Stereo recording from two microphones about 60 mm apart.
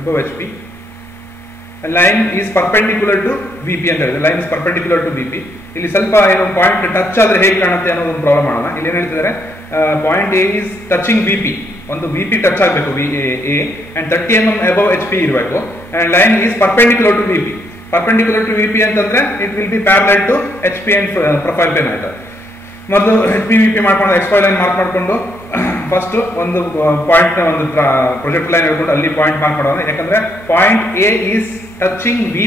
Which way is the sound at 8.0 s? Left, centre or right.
Left.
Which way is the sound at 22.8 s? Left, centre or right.
Left.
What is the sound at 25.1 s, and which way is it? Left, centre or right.
A man's voice, left.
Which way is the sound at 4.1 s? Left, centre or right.
Left.